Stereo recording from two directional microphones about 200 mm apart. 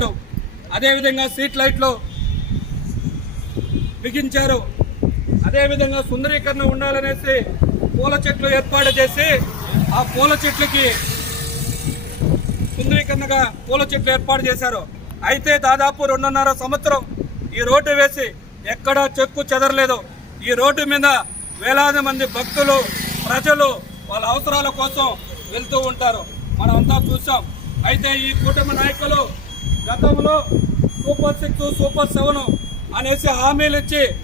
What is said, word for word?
అదేవిధంగా స్ట్రీట్ లైట్లు బిగించారు. అదేవిధంగా సుందరీకరణ ఉండాలనేసి పూల చెట్లు ఏర్పాటు చేసి ఆ పూల చెట్లకి సుందరీకరణగా పూల చెట్లు ఏర్పాటు చేశారు. అయితే దాదాపు రెండున్నర సంవత్సరం ఈ రోడ్డు వేసి ఎక్కడా చెక్కు చెదరలేదు. ఈ రోడ్డు మీద వేలాది మంది భక్తులు ప్రజలు వాళ్ళ అవసరాల కోసం వెళ్తూ ఉంటారు, మనమంతా చూసాం. అయితే ఈ కూటమి నాయకులు గతంలో సూపర్ సిక్స్ సూపర్ సెవెన్ అనేసి హామీలు ఇచ్చి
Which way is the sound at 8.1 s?
25° left (ahead or behind).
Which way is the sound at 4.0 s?
45° left (ahead or behind).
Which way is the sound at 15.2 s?
5° right (ahead or behind).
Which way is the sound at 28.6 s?
45° left (ahead or behind).